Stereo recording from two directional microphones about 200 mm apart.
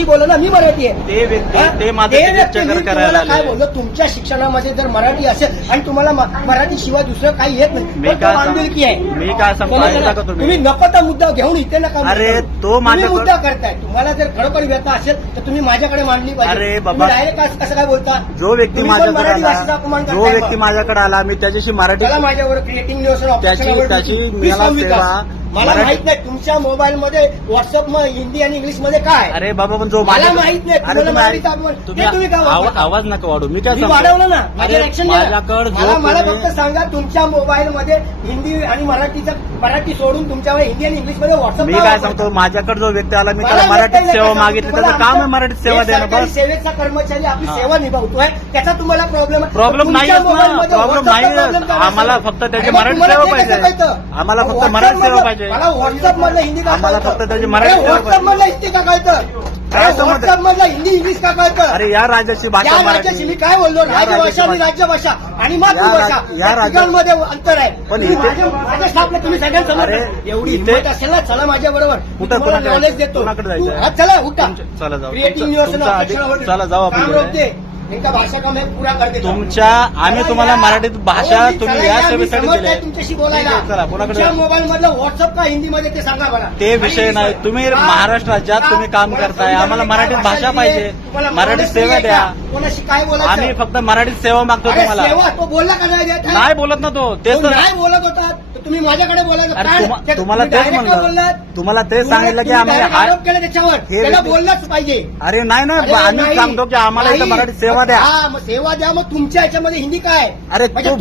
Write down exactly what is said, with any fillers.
बोला ना, मी मराठी आहे. ते व्यक्ती काय बोललो, तुमच्या शिक्षणामध्ये जर मराठी असेल आणि तुम्हाला मराठी शिवाय दुसरं काही येत नाही, बांधिलकी आहे. मी काय सांगतो, तुम्ही नको तर मुद्दा घेऊन इथे नका. अरे तो माझा मुद्दा करताय. तुम्हाला जर खरोखर व्यथा असेल तर तुम्ही माझ्याकडे मांडली पाहिजे. अरे बाबा, डायरेक्ट कसं काय बोलता? जो व्यक्ती माझ्याकडे आला, जो व्यक्ती माझ्याकडे आला, मी त्याच्याशी मराठी, माझ्यावर क्रिएटिंग न्यूज त्याची मला माहित नाही तुमच्या मोबाईल मध्ये व्हॉट्सअप हिंदी आणि इंग्लिश मध्ये काय. अरे बाबा, पण जो मला माहित नाही तुम्ही काय आवाज नका वाढू. मी काय वाढवलं ना, मला फक्त सांगा तुमच्या मोबाईल मध्ये हिंदी आणि मराठीचा मराठी सोडून तुमच्यावर हिंदी आणि इंग्लिश मध्ये व्हॉट्सअप. मी काय सांगतो, माझ्याकडे जो व्यक्ती आला, मी त्याला मराठीत सेवा मागितली, त्याचं काम आहे मराठीत सेवा देणं. बस सेवेचा कर्मचारी आपली सेवा निभावतोय, त्याचा तुम्हाला प्रॉब्लेम प्रॉब्लेम नाही प्रॉब्लेम नाही आम्हाला फक्त त्याची मराठी सेवा पाहिजे. आम्हाला फक्त मराठी सेवा पाहिजे. मला व्हॉट्सअप मधलं हिंदी का आम्हाला फक्त त्याची मराठी व्हॉट्सअप मधलं हिंदी का कळतं? व्हॉट्सअप मधलं हिंदी इंग्लिश का कळतं? अरे या राज्याची भाषा, राज्याची मी काय बोललो, राजभाषा आणि राज्यभाषा आणि मातृभाषा या राज्यांमध्ये अंतर आहे. पण माझ्या स्टाफला तुम्ही सगळ्यांसमोर एवढी हिंमत असेल ना, चला माझ्या बरोबर, कुठं नॉलेज देतो. चला उठा, चला जाऊ. क्रिएटिव्ह न्यूज चला जाऊ. आपण रोखते भाषा का मी पुरा करते तुमच्या. आम्ही तुम्हाला मराठीत भाषा तुम्ही या सेवेसाठी दिली, तुमच्याशी बोलायला. चला पुन्हा मोबाईल मधलं व्हॉट्सअप का हिंदी मध्ये ते सांगा मला. ते विषय नाही, तुम्ही महाराष्ट्र राज्यात तुम्ही काम करताय, आम्हाला मराठीत भाषा पाहिजे, मराठीत सेवा द्या. कोणाशी काय बोला, आम्ही फक्त मराठीत सेवा मागतो तुम्हाला. सेवा तो बोलला का नाही? नाही बोलत ना तो, तेच नाही बोलत होता. तुम्ही माझ्याकडे बोलायचं, तुम्हाला तेच म्हणलं, तुम्हाला तेच सांगितलं की आम्ही आरोप केला त्याच्यावर, त्याला बोललाच पाहिजे. अरे नाही ना, आम्ही सांगतो की आम्हाला इथं मराठी सेवा द्या. सेवा द्या. मग तुमच्या ह्याच्यामध्ये हिंदी काय? अरे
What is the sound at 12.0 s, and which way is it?
Speech, 15° left (ahead or behind).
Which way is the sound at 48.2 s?
15° left (ahead or behind).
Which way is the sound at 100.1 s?
15° left (ahead or behind).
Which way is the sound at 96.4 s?
5° left (ahead or behind).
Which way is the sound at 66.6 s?
20° left (ahead or behind).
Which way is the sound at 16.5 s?
10° left (ahead or behind).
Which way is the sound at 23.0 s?
20° left (ahead or behind).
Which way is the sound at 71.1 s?
25° left (ahead or behind).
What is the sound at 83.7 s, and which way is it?
A man's voice, centre (ahead or behind).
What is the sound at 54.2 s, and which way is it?
Speech, 15° left (ahead or behind).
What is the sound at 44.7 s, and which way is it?
Speech, 10° left (ahead or behind).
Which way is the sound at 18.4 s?
15° left (ahead or behind).